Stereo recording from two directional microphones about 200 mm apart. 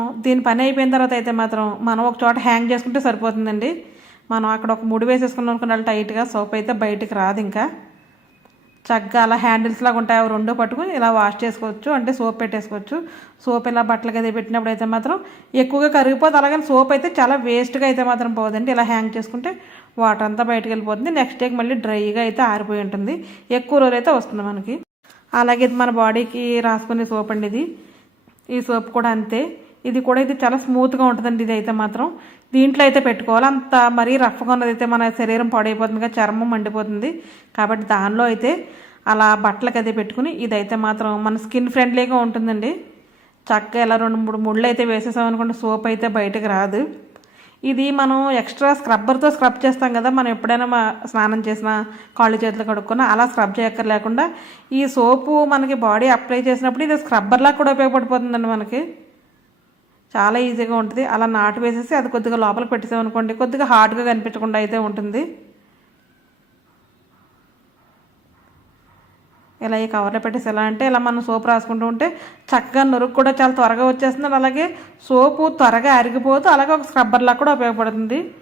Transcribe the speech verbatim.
దీని పని అయిపోయిన తర్వాత అయితే మాత్రం మనం ఒక చోట హ్యాంగ్ చేసుకుంటే సరిపోతుందండి. మనం అక్కడ ఒక ముడి వేసేసుకున్నాం అనుకున్నాను టైట్గా, సోప్ అయితే బయటకు రాదు. ఇంకా చక్కగా అలా హ్యాండిల్స్ లాగా ఉంటాయి, అవి రెండో పట్టుకుని ఇలా వాష్ చేసుకోవచ్చు, అంటే సోప్ పెట్టేసుకోవచ్చు. సోప్ ఇలా బట్టలకి అది పెట్టినప్పుడు అయితే మాత్రం ఎక్కువగా కరిగిపోతుంది. అలాగే సోప్ అయితే చాలా వేస్ట్గా అయితే మాత్రం పోదండి. ఇలా హ్యాంగ్ చేసుకుంటే వాటర్ అంతా బయటకు వెళ్ళిపోతుంది. నెక్స్ట్ డేకి మళ్ళీ డ్రైగా అయితే ఆరిపోయి ఉంటుంది, ఎక్కువ రోజులు అయితే వస్తుంది మనకి. అలాగే ఇది మన బాడీకి రాసుకునే సోప్ అండి ఇది. ఈ సోప్ కూడా అంతే, ఇది కూడా ఇది చాలా స్మూత్గా ఉంటుందండి. ఇది అయితే మాత్రం దీంట్లో అయితే పెట్టుకోవాలి. అంత మరీ రఫ్గా ఉన్నదైతే మన శరీరం పాడైపోతుంది, చర్మం మండిపోతుంది. కాబట్టి దానిలో అయితే అలా బట్టలకి అయితే పెట్టుకుని ఇదైతే మాత్రం మన స్కిన్ ఫ్రెండ్లీగా ఉంటుందండి. చక్కగా ఇలా రెండు మూడు ముళ్ళు అయితే వేసేసామనుకోండి, సోప్ అయితే బయటకు రాదు. ఇది మనం ఎక్స్ట్రా స్క్రబ్బర్తో స్క్రబ్ చేస్తాం కదా, మనం ఎప్పుడైనా మా స్నానం చేసినా కాళ్ళు చేతులు కడుక్కున్నా అలా స్క్రబ్ చేయక్కర్ లేకుండా ఈ సోపు మనకి బాడీ అప్లై చేసినప్పుడు ఇది స్క్రబ్బర్లా కూడా ఉపయోగపడిపోతుందండి. మనకి చాలా ఈజీగా ఉంటుంది. అలా నాటు వేసేసి అది కొద్దిగా లోపలికి పెట్టేసామనుకోండి, కొద్దిగా హార్డ్గా కనిపించకుండా అయితే ఉంటుంది. ఇలా ఈ కవర్లో పెట్టేసి ఎలా అంటే ఇలా మనం సోప్ రాసుకుంటూ ఉంటే చక్కగా నురుగు కూడా చాలా త్వరగా వచ్చేస్తుంది. అలాగే సోపు త్వరగా అరిగిపోతూ అలాగే ఒక స్క్రబ్బర్లా కూడా ఉపయోగపడుతుంది.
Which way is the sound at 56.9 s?
10° right (ahead or behind).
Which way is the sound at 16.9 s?
Centre (ahead or behind).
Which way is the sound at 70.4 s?
10° right (ahead or behind).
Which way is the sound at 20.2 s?
10° right (ahead or behind).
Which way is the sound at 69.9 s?
30° right (ahead or behind).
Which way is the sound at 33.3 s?
10° right (ahead or behind).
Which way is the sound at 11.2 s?
Centre (ahead or behind).